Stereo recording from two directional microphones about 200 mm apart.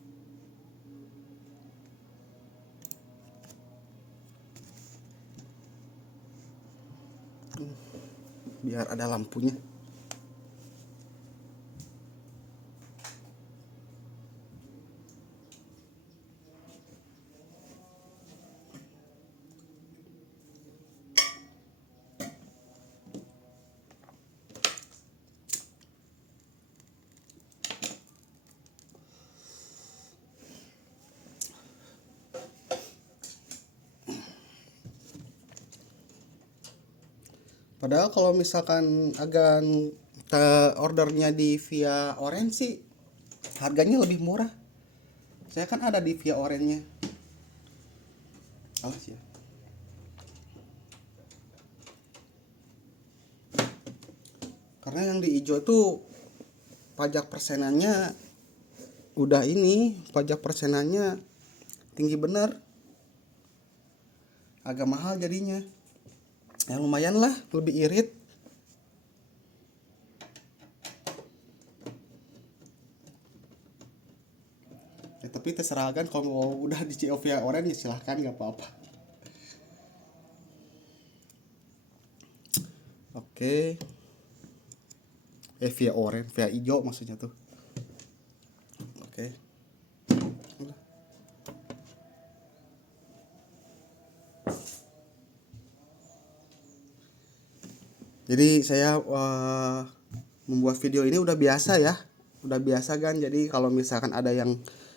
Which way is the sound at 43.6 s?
50° left (ahead or behind).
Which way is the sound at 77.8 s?
25° left (ahead or behind).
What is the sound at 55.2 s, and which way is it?
Speech, 25° left (ahead or behind).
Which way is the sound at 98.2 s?
20° left (ahead or behind).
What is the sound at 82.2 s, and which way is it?
Chewing, 40° left (ahead or behind).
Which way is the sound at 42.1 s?
30° left (ahead or behind).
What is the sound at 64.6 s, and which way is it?
A man's voice, 15° left (ahead or behind).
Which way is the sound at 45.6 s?
40° left (ahead or behind).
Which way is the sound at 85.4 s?
40° left (ahead or behind).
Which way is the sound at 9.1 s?
30° left (ahead or behind).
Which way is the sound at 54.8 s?
40° left (ahead or behind).